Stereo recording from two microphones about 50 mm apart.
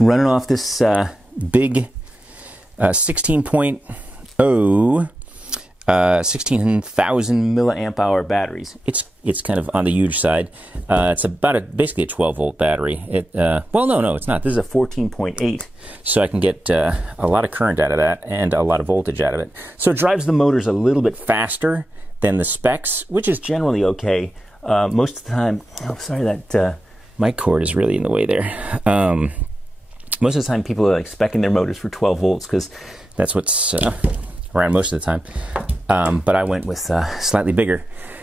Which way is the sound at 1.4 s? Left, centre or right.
Right.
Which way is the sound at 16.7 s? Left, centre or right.
Centre.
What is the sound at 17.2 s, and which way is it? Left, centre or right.
Speech, right.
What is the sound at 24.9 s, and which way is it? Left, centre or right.
Speech, centre.